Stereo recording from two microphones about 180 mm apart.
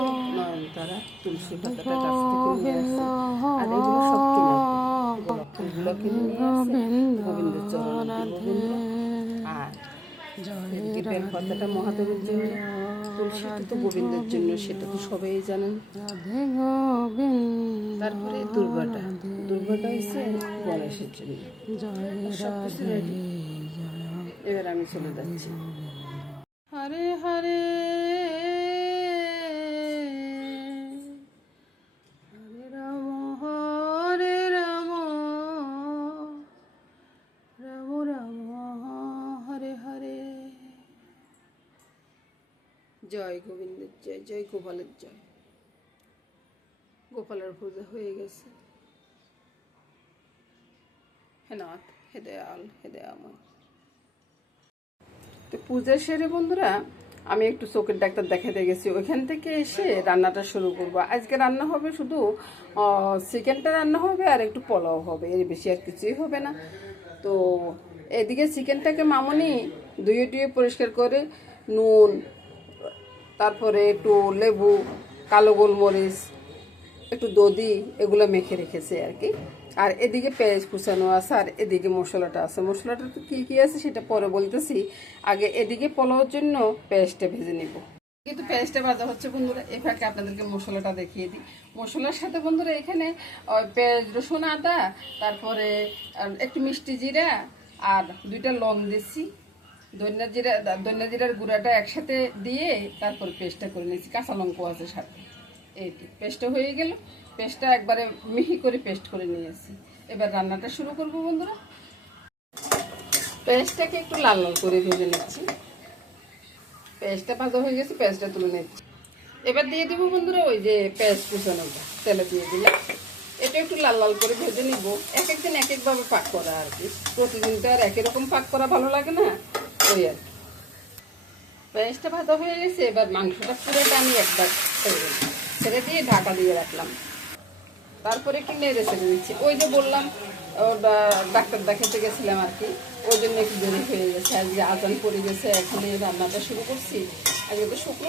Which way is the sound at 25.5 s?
Centre (ahead or behind).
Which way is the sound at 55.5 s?
10° left (ahead or behind).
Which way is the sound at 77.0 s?
15° left (ahead or behind).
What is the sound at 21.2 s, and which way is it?
Speech, centre (ahead or behind).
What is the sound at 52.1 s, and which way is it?
Speech, centre (ahead or behind).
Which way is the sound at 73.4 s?
15° left (ahead or behind).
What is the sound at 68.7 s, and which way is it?
A woman's voice, 15° left (ahead or behind).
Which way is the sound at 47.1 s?
5° left (ahead or behind).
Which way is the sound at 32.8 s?
5° left (ahead or behind).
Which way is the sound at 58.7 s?
10° left (ahead or behind).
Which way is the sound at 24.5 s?
10° left (ahead or behind).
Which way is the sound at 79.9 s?
15° left (ahead or behind).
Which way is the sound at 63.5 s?
10° left (ahead or behind).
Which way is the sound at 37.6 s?
5° left (ahead or behind).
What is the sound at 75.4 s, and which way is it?
A woman's voice, 10° left (ahead or behind).